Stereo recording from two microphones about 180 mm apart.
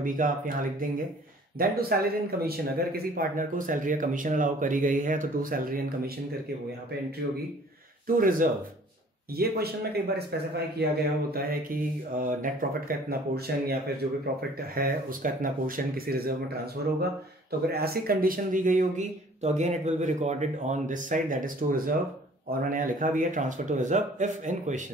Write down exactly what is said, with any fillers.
अभी का आप यहाँ लिख देंगे। Then to salary and commission, अगर किसी पार्टनर को सैलरी या कमीशन अलाउ करी गई है तो टू सैलरी एंड कमीशन करके वो यहाँ पे एंट्री होगी। टू रिजर्व, ये क्वेश्चन में कई बार स्पेसिफाई किया गया होता है कि नेट प्रॉफिट का इतना पोर्शन या फिर जो भी प्रॉफिट है उसका इतना पोर्शन किसी रिजर्व में ट्रांसफर होगा। तो अगर ऐसी कंडीशन दी गई होगी तो again it will be recorded on this side, that is to reserve, और मैंने यहाँ लिखा भी है transfer to reserve if in question.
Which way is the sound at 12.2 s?
50° right (ahead or behind).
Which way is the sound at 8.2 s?
50° right (ahead or behind).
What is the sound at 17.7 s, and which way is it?
Speech, 60° right (ahead or behind).